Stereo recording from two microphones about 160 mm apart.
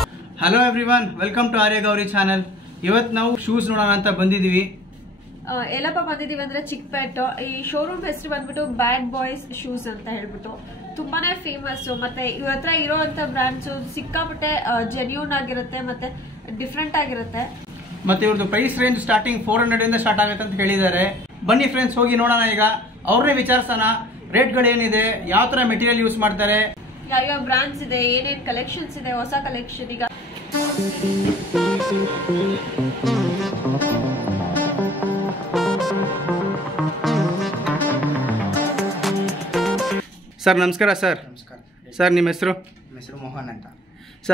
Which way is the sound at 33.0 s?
Centre (ahead or behind).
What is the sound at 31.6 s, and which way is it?
Speech, centre (ahead or behind).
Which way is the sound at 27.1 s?
20° left (ahead or behind).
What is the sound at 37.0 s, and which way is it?
Music, centre (ahead or behind).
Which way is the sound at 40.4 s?
Centre (ahead or behind).